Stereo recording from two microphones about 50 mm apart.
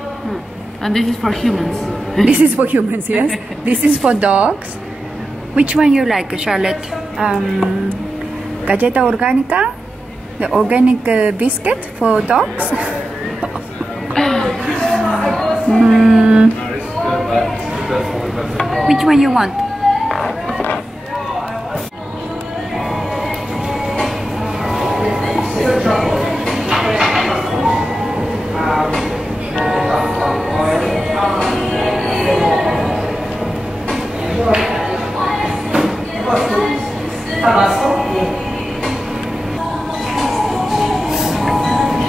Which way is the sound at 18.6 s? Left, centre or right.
Centre.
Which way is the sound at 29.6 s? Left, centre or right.
Centre.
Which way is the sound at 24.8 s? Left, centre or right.
Centre.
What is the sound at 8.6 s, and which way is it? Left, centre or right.
A woman's voice, right.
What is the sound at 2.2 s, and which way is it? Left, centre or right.
A woman's voice, right.